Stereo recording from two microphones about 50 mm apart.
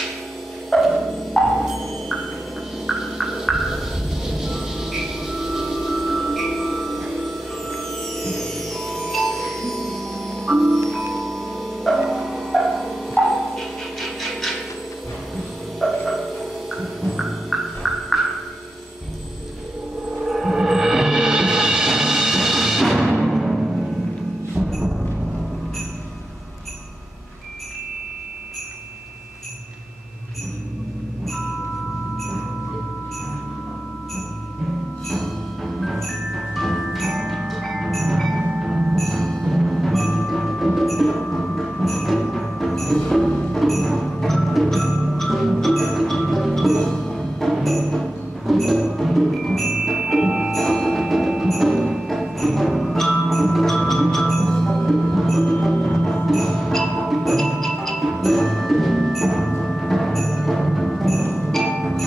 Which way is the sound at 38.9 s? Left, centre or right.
Centre.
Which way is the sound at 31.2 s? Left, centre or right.
Centre.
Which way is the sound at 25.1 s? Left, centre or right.
Centre.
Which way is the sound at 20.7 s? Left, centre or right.
Centre.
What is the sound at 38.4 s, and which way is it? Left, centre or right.
Tubular bells, centre.